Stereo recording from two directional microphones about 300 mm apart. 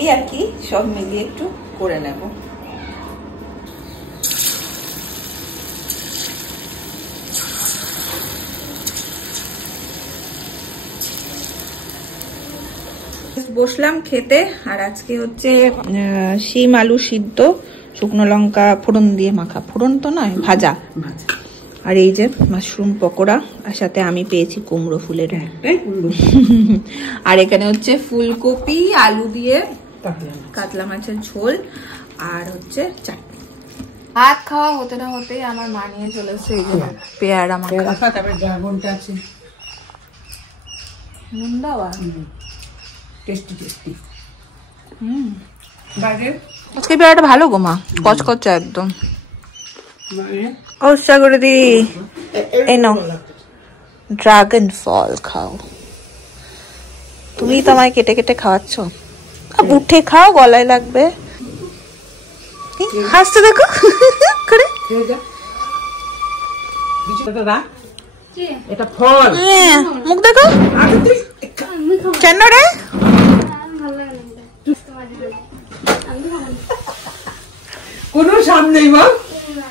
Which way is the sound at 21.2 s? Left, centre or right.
Centre.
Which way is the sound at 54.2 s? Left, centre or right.
Centre.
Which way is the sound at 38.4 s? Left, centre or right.
Right.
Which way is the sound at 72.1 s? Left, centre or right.
Centre.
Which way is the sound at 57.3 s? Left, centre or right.
Centre.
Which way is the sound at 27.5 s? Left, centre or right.
Centre.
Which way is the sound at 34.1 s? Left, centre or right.
Centre.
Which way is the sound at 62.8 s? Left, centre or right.
Centre.